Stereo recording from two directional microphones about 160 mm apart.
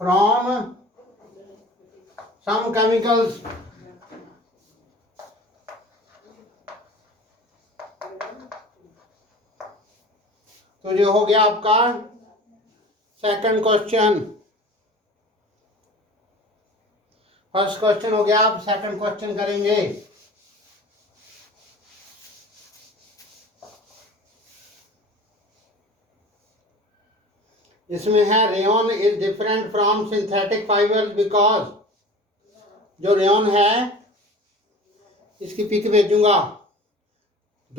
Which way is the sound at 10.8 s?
35° right (ahead or behind).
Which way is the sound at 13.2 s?
40° right (ahead or behind).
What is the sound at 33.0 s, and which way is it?
Speech, 40° right (ahead or behind).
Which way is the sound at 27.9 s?
45° right (ahead or behind).